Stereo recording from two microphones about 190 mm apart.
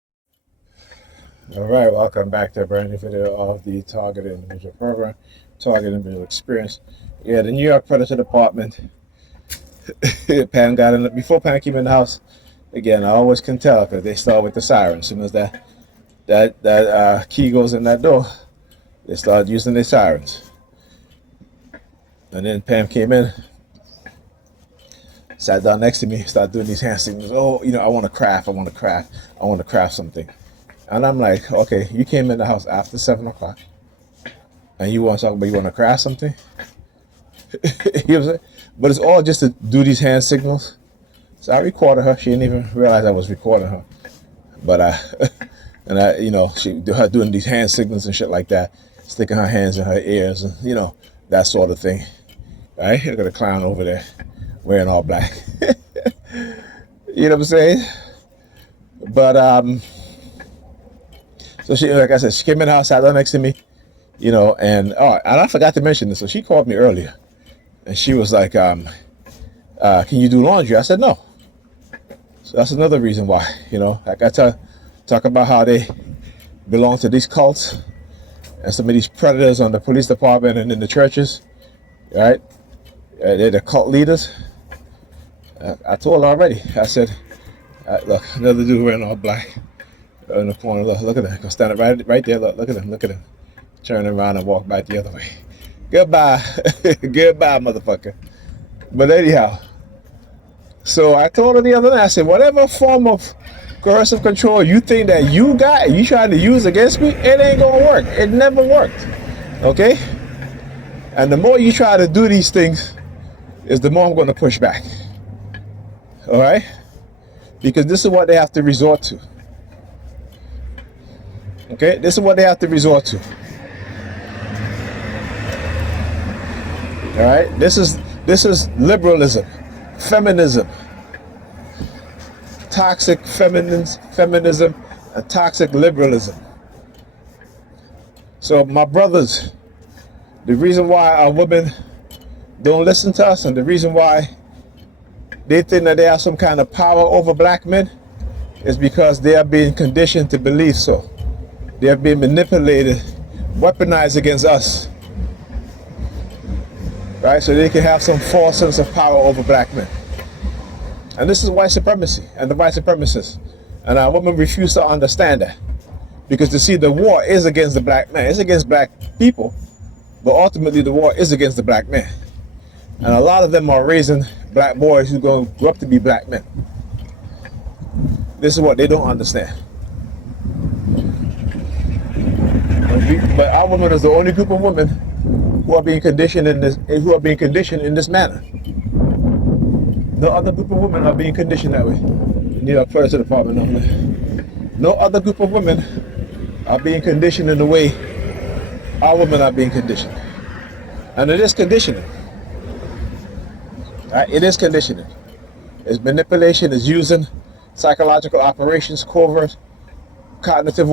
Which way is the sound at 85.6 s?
70° right (ahead or behind).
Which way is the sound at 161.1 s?
70° right (ahead or behind).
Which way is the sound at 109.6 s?
70° right (ahead or behind).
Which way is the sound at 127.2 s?
65° right (ahead or behind).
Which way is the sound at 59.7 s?
75° right (ahead or behind).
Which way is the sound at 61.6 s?
70° right (ahead or behind).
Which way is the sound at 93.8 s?
70° right (ahead or behind).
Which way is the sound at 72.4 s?
70° right (ahead or behind).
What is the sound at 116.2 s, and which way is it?
A man's voice, 65° right (ahead or behind).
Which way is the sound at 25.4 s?
65° right (ahead or behind).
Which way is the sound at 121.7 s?
70° right (ahead or behind).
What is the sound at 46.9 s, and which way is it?
Speech, 75° right (ahead or behind).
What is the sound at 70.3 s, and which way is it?
Speech, 65° right (ahead or behind).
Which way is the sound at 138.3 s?
70° right (ahead or behind).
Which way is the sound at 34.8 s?
70° right (ahead or behind).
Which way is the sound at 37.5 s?
65° right (ahead or behind).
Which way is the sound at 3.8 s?
70° right (ahead or behind).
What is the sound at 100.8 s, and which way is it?
Speech, 75° right (ahead or behind).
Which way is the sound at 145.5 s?
65° right (ahead or behind).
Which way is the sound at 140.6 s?
65° right (ahead or behind).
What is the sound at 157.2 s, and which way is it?
Speech, 65° right (ahead or behind).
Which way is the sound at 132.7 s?
65° right (ahead or behind).